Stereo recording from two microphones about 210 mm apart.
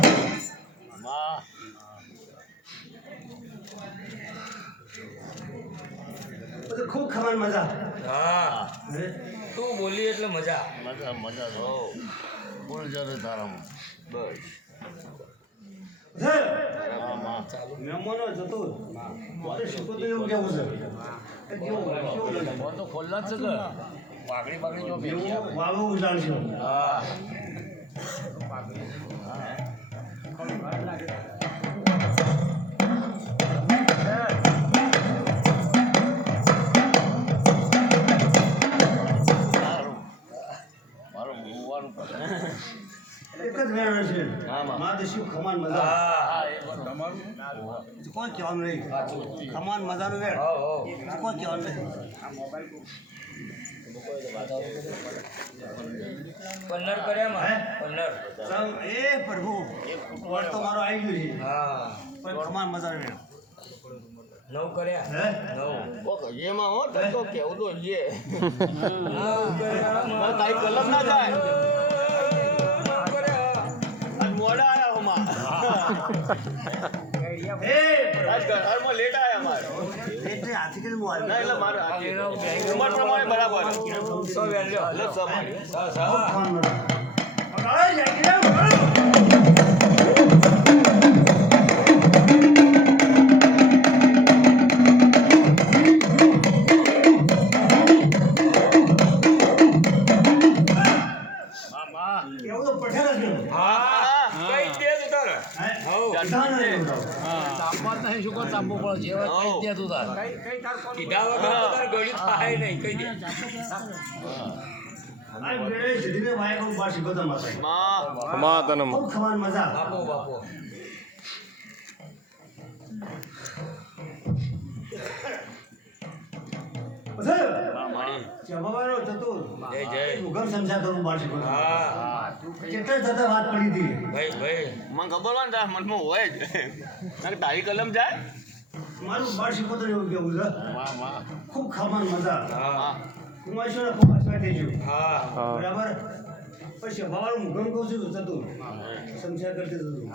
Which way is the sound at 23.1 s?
30° left (ahead or behind).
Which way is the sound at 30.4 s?
35° left (ahead or behind).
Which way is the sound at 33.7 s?
40° left (ahead or behind).